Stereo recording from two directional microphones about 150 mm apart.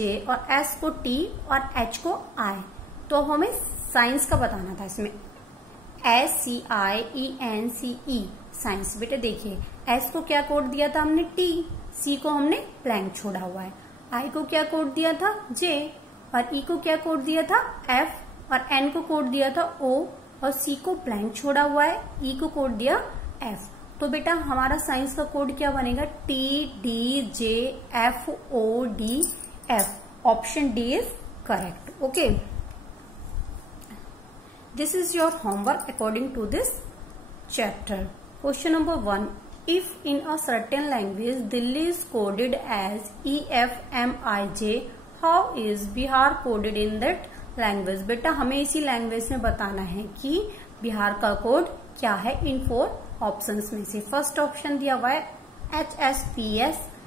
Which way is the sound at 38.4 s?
15° left (ahead or behind).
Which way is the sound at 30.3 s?
10° left (ahead or behind).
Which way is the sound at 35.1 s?
15° left (ahead or behind).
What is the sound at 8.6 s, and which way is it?
A woman's voice, 15° left (ahead or behind).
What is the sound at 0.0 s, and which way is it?
A woman's voice, 15° left (ahead or behind).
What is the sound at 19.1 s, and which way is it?
A woman's voice, 15° left (ahead or behind).